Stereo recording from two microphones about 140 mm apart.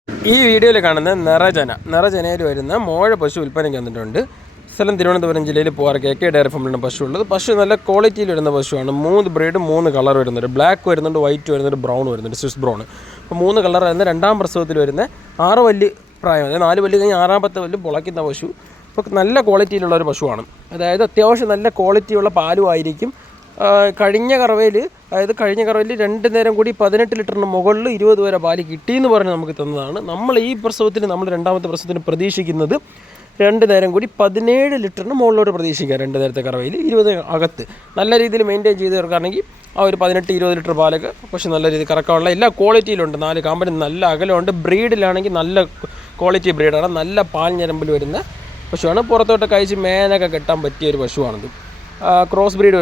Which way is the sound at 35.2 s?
25° right (ahead or behind).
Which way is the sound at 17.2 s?
15° left (ahead or behind).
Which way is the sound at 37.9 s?
5° right (ahead or behind).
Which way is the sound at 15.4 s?
25° left (ahead or behind).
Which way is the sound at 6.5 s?
10° right (ahead or behind).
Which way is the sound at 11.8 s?
20° right (ahead or behind).